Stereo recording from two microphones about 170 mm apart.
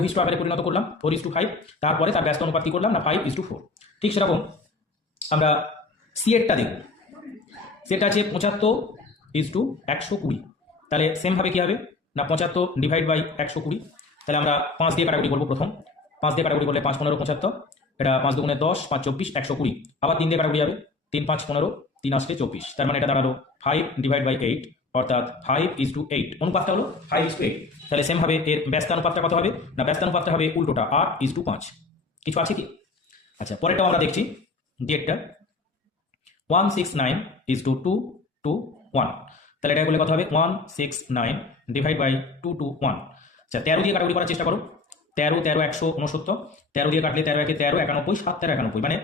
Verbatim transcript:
Is to আকারে পরিণত করলাম, ফোর ইস টু ফাইভ। তারপরে তার ব্যস্ত অনুপাত কী করলাম না ফাইভ ইস টু ফোর। ঠিক সেরকম আমরা সি এরটা দেখব। সেটা আছে পঁচাত্তর ইস টু একশো কুড়ি। তাহলে সেমভাবে কী হবে না পঁচাত্তর ডিভাইড বাই একশো কুড়ি। তাহলে আমরা পাঁচ দিয়ে কাটাকুটি করবো। প্রথম পাঁচ দিয়ে কাটাকুটি করলে পাঁচ পনেরো পঁচাত্তর, এটা পাঁচ দুগুণে দশ, পাঁচ চব্বিশ, একশো কুড়ি। আবার তিন দিয়ে কাটাকুটি যাবে, তিন পাঁচ পনেরো, তিন আসলে চব্বিশ। তার মানে এটা দাঁড়ালো ফাইভ ডিভাইড বাই এইট, অর্থাৎ ফাইভ ইস টু এইট। অনুপাতটা হলো ফাইভ ইস টু এইট। তাহলে সেমভাবে এর ব্যস্তানুপাতটা কত হবে না ব্যস্তানুপাতটা হবে উল্টোটা, আট ইস টু পাঁচ। কিছু আছে কি? আচ্ছা, পরেরটাও আমরা দেখছি ডেটটা one six nine is to two two one. তাহলে এটা বলে কথা হবে one six nine divide by two two one. আচ্ছা, তেরো দিয়ে কাটাকুটি করার চেষ্টা করো। তেরো তেরো একশো উনসত্তর, তেরো দিয়ে কাটলে তেরো একে তেরো, একানব্বই, সাত তেরো একানব্বই, মানে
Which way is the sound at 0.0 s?
35° left (ahead or behind).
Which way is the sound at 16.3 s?
40° left (ahead or behind).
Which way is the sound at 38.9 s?
45° left (ahead or behind).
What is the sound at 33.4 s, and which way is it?
Speech, 40° left (ahead or behind).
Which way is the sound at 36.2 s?
45° left (ahead or behind).